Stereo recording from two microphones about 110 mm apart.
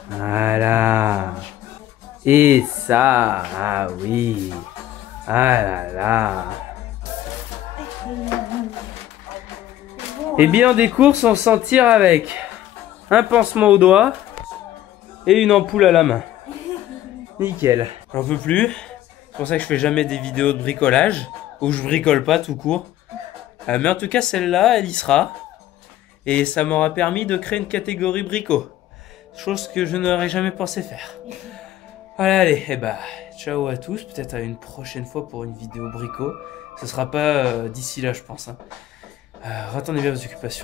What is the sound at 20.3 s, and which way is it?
Speech, 10° left (ahead or behind).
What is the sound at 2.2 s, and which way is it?
Speech, 20° right (ahead or behind).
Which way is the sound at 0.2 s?
20° right (ahead or behind).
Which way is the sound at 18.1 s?
15° left (ahead or behind).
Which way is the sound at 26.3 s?
10° left (ahead or behind).